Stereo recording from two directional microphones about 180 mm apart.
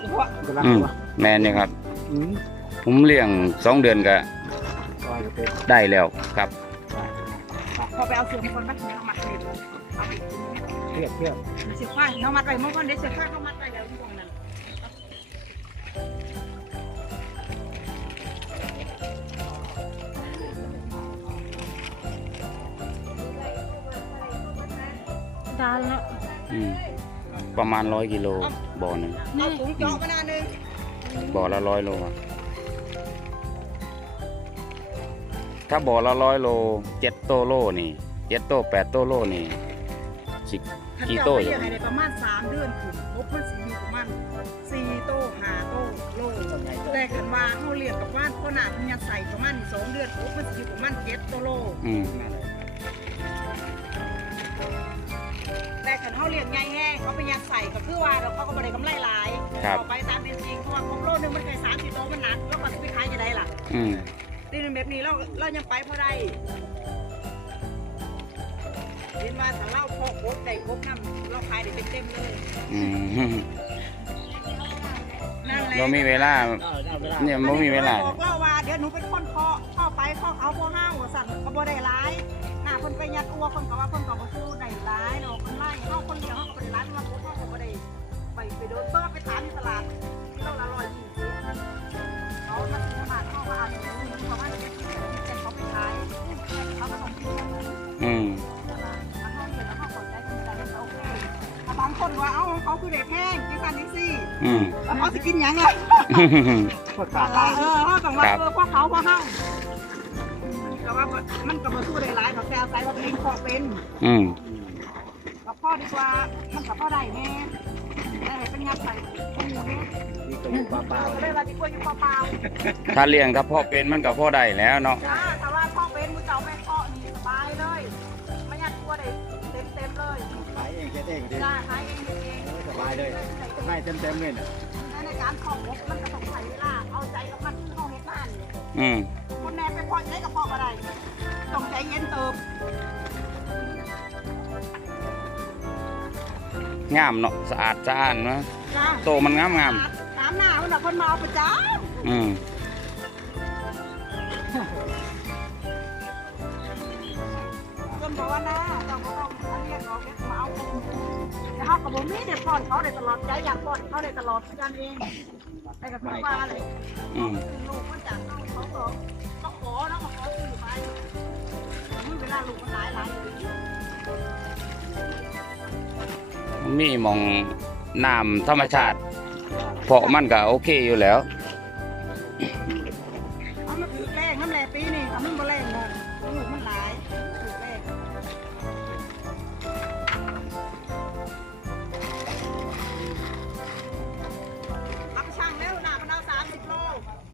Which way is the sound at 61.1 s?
70° right (ahead or behind).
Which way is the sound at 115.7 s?
25° right (ahead or behind).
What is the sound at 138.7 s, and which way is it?
Speech, 15° right (ahead or behind).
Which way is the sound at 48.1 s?
60° right (ahead or behind).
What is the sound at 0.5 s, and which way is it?
Speech, 15° right (ahead or behind).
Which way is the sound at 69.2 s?
65° right (ahead or behind).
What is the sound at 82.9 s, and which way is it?
Speech, 40° right (ahead or behind).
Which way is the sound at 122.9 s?
20° right (ahead or behind).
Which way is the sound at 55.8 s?
65° right (ahead or behind).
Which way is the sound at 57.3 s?
55° right (ahead or behind).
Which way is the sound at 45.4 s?
60° right (ahead or behind).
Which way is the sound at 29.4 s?
60° right (ahead or behind).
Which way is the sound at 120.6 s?
50° right (ahead or behind).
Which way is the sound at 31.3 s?
10° right (ahead or behind).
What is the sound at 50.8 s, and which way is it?
Speech, 60° right (ahead or behind).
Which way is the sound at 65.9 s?
65° right (ahead or behind).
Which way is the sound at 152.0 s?
10° right (ahead or behind).